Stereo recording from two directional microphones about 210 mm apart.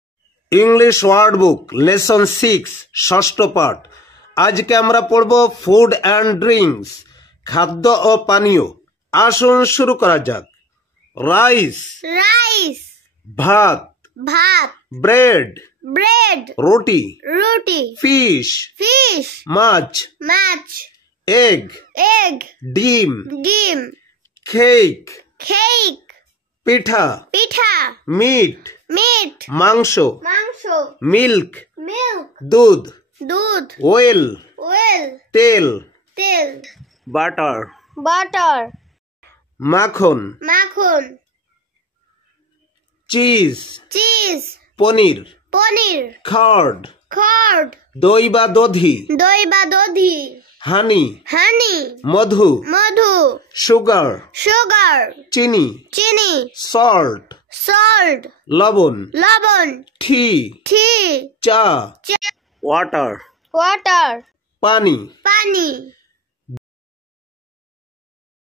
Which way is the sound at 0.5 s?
15° left (ahead or behind).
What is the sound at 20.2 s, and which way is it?
A child's voice, 45° right (ahead or behind).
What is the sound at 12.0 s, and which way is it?
A child's voice, 50° right (ahead or behind).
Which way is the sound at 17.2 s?
50° right (ahead or behind).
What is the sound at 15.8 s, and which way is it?
A child's voice, 50° right (ahead or behind).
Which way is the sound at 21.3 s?
20° left (ahead or behind).